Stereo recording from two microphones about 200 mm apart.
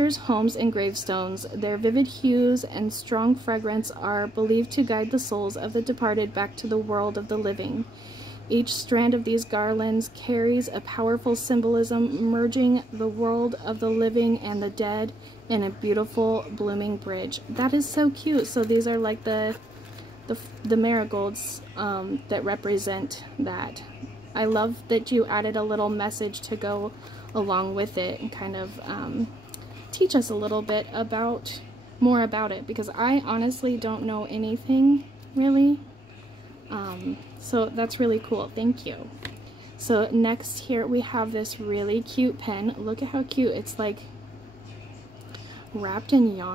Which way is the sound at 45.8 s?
25° right (ahead or behind).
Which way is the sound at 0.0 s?
20° right (ahead or behind).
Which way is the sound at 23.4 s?
20° right (ahead or behind).